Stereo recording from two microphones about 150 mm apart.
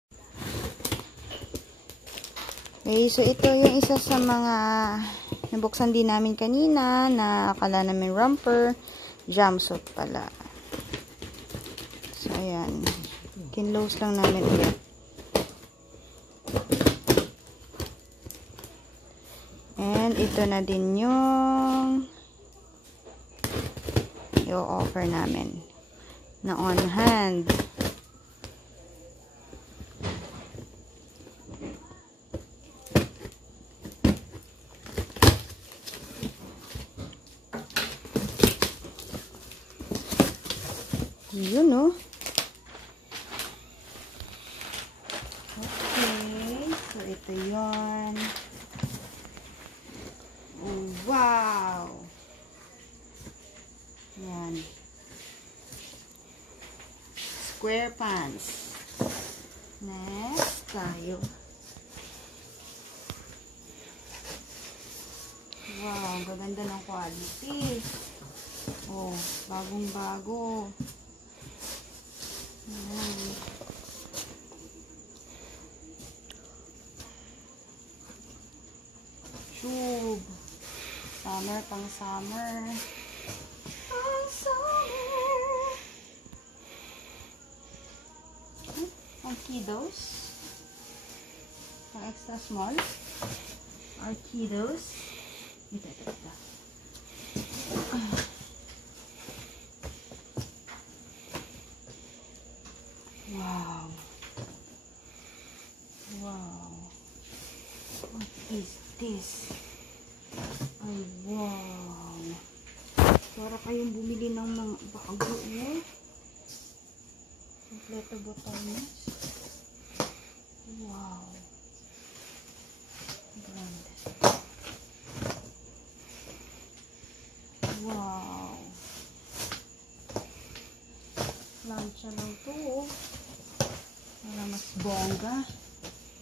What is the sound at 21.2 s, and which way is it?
Humming, 10° left (ahead or behind).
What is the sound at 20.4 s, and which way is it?
Speech, 15° left (ahead or behind).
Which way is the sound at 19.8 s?
15° left (ahead or behind).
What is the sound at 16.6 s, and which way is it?
Typewriter, 20° left (ahead or behind).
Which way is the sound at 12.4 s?
20° left (ahead or behind).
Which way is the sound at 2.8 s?
25° left (ahead or behind).